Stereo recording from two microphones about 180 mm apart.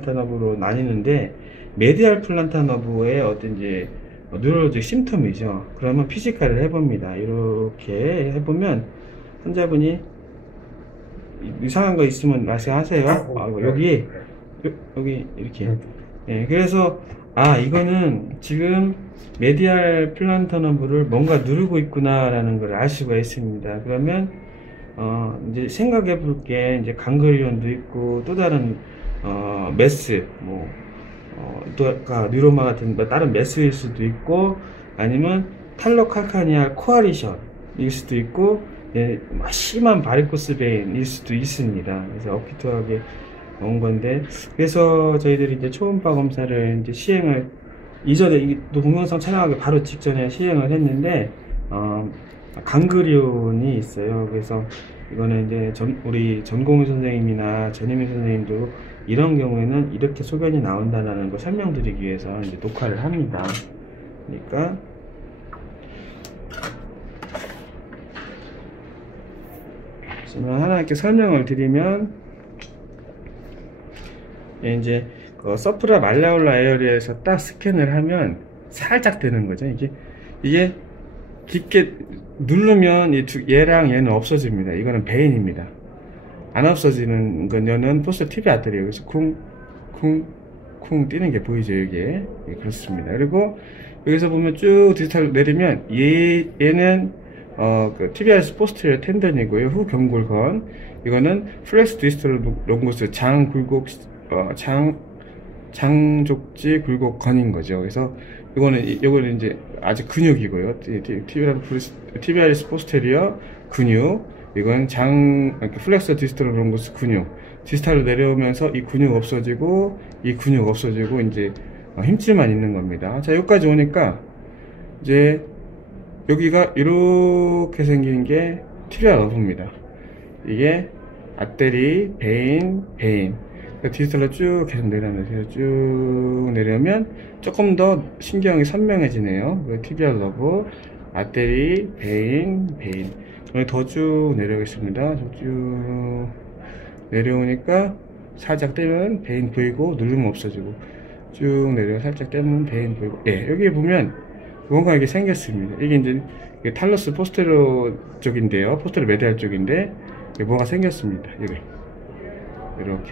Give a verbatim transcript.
플란타너브로 나뉘는데, 메디알 플란타너브의 어떤 이제 뉴럴로직 심텀이죠. 그러면 피지컬을 해봅니다. 이렇게 해보면 환자분이 이상한 거 있으면 말씀하세요. 아, 여기 여기 이렇게. 예, 그래서 아 이거는 지금 메디알 플란타너브를 뭔가 누르고 있구나라는 걸 알 수가 있습니다. 그러면 어 이제 생각해 볼게 이제 강글리온도 있고 또 다른 어 메스 뭐 어, 또 아까 뉴로마 같은 뭐 다른 메스일 수도 있고 아니면 탈로칼카니알 코알리션일 수도 있고 예, 심한 바리코스 베인일 수도 있습니다. 그래서 어큐트하게 온 건데, 그래서 저희들이 이제 초음파 검사를 이제 시행을 이전에 이 동영상 촬영하기 바로 직전에 시행을 했는데 어, 강글리온이 있어요. 그래서 이거는 이제 전, 우리 전공의 선생님이나 전임의 선생님도 이런 경우에는 이렇게 소견이 나온다는 걸 설명드리기 위해서 이제 녹화를 합니다. 그러니까 하나 이렇게 설명을 드리면, 이제 그 서프라 말라울라 에어리에서 딱 스캔을 하면 살짝 되는 거죠. 이게 이게 깊게 누르면 이 두, 얘랑 얘는 없어집니다. 이거는 베인입니다. 안 없어지는 건 얘는 포스터 티비 아트리에요. 그래서 쿵, 쿵, 쿵 뛰는 게 보이죠, 이게. 예, 그렇습니다. 그리고 여기서 보면 쭉 디지털 내리면 얘, 얘는 어, 그 티비아스 포스테리어 텐던이고요. 후 경골건. 이거는 플렉스 디스털 롱구스 장 굴곡 어, 장 장족지 굴곡건인 거죠. 그래서 이거는 이거는 이제 아직 근육이고요. 티비아스 포스테리어 근육. 이건 장 플렉스 디스털 롱구스 근육. 디스탈로 내려오면서 이 근육 없어지고 이 근육 없어지고 이제 힘줄만 있는 겁니다. 자, 여기까지 오니까 이제 여기가 이렇게 생긴 게 티비아 너브입니다. 이게 아테리, 베인, 베인. 디지털로 쭉 계속 내려오면서 쭉 내려오면 조금 더 신경이 선명해지네요. 티비아 너브, 아테리, 베인, 베인. 더 쭉 내려오겠습니다. 쭉 내려오니까 살짝 떼면 베인 보이고 누르면 없어지고, 쭉 내려 살짝 떼면 베인 보이고. 예, 여기 보면 뭔가 이게 생겼습니다. 이게 이제 이게 탈러스 포스테로 쪽인데요. 포스테로 메디알 쪽인데 뭔가 생겼습니다. 이렇게. 이렇게.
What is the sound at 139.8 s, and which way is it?
Speech, 45° right (ahead or behind).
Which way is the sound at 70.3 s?
35° right (ahead or behind).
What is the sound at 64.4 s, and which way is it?
Speech, 35° right (ahead or behind).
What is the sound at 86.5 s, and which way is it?
Speech, 45° right (ahead or behind).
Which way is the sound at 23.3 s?
40° right (ahead or behind).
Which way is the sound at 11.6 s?
35° right (ahead or behind).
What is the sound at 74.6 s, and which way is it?
Speech, 40° right (ahead or behind).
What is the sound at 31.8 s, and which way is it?
Speech, 35° right (ahead or behind).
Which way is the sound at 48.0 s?
30° right (ahead or behind).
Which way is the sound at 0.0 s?
35° right (ahead or behind).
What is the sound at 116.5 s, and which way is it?
Speech, 45° right (ahead or behind).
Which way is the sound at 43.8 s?
35° right (ahead or behind).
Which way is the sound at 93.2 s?
45° right (ahead or behind).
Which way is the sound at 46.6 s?
40° right (ahead or behind).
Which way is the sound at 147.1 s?
50° right (ahead or behind).